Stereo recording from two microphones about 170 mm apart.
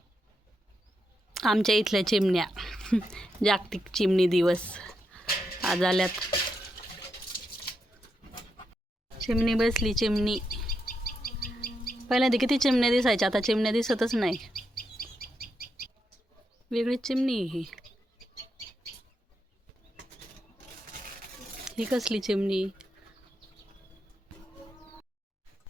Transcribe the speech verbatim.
आमच्या इथल्या चिमण्या जागतिक चिमणी दिवस आज आल्यात. चिमणी बसली चिमणी. पहिल्यांदा किती चिमण्या दिसायच्या, आता चिमण्या दिसतच नाही. वेगळी चिमणी ही. ही कसली चिमणी.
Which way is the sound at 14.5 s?
60° left (ahead or behind).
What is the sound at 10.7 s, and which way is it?
Chicken, 60° left (ahead or behind).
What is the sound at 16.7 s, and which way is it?
A woman's voice, centre (ahead or behind).